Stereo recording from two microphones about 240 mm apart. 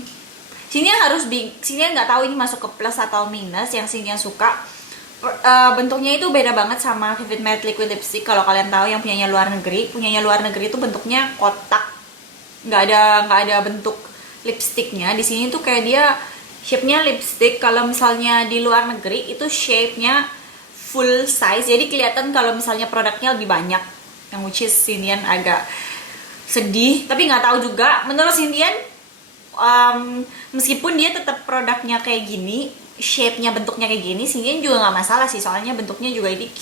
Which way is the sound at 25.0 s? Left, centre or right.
Centre.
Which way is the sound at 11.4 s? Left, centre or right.
Centre.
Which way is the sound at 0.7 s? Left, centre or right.
Centre.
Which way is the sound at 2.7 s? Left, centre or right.
Centre.